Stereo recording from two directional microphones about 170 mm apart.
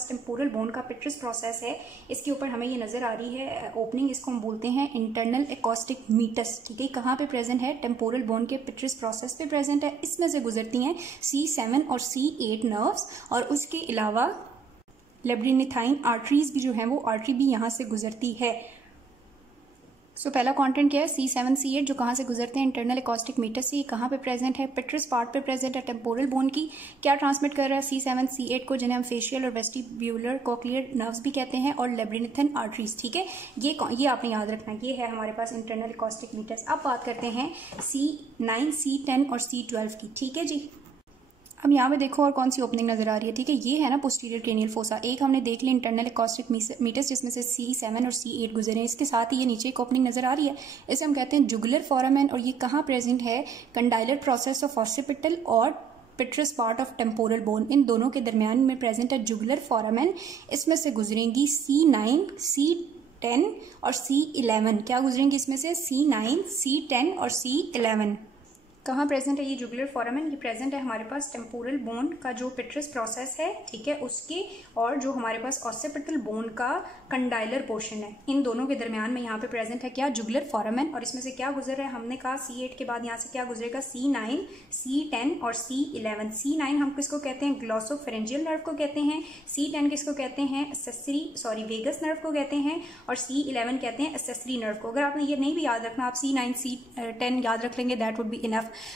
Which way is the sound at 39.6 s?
15° right (ahead or behind).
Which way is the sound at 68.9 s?
Centre (ahead or behind).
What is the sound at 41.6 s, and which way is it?
A woman's voice, 15° right (ahead or behind).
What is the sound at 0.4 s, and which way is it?
A woman's voice, 15° right (ahead or behind).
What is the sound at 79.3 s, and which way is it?
A woman's voice, 5° left (ahead or behind).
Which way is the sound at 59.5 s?
20° right (ahead or behind).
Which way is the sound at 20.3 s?
10° right (ahead or behind).